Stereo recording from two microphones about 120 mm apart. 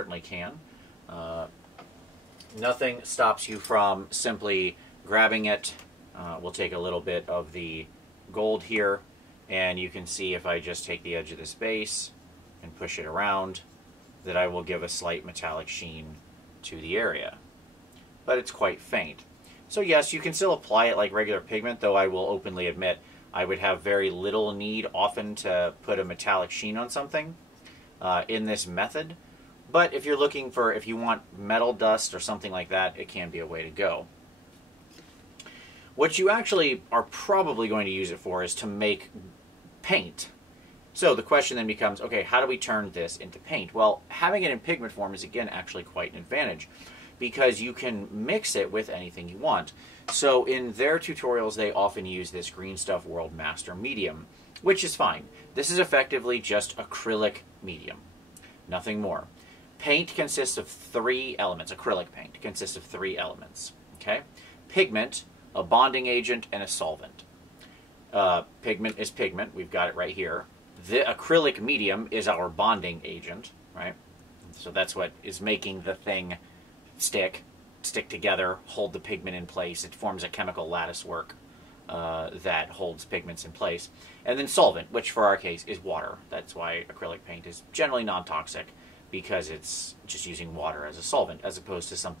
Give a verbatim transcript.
certainly can. Uh, nothing stops you from simply grabbing it. Uh, we'll take a little bit of the gold here, and you can see if I just take the edge of this base and push it around, that I will give a slight metallic sheen to the area. But it's quite faint. So yes, you can still apply it like regular pigment, though I will openly admit I would have very little need often to put a metallic sheen on something uh, in this method. But if you're looking for, if you want metal dust or something like that, it can be a way to go. What you actually are probably going to use it for is to make paint. So the question then becomes, okay, how do we turn this into paint? Well, having it in pigment form is again actually quite an advantage, because you can mix it with anything you want. So in their tutorials, they often use this Green Stuff World Master medium, which is fine. This is effectively just acrylic medium, nothing more. Paint consists of three elements. Acrylic paint consists of three elements. Okay, pigment, a bonding agent, and a solvent. Uh, pigment is pigment. We've got it right here. The acrylic medium is our bonding agent, right? So that's what is making the thing stick, stick together, hold the pigment in place. It forms a chemical lattice work uh, that holds pigments in place. And then solvent, which for our case is water. That's why acrylic paint is generally non-toxic, because it's just using water as a solvent, as opposed to something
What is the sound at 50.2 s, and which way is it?
Speech, 25° right (ahead or behind).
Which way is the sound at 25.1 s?
20° right (ahead or behind).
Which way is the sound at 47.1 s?
20° right (ahead or behind).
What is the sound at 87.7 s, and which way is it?
Speech, 20° right (ahead or behind).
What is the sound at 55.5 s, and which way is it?
Speech, 25° right (ahead or behind).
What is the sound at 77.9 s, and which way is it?
Speech, 25° right (ahead or behind).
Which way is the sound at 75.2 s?
25° right (ahead or behind).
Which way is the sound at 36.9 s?
20° right (ahead or behind).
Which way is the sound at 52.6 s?
25° right (ahead or behind).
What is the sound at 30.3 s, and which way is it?
Speech, 10° right (ahead or behind).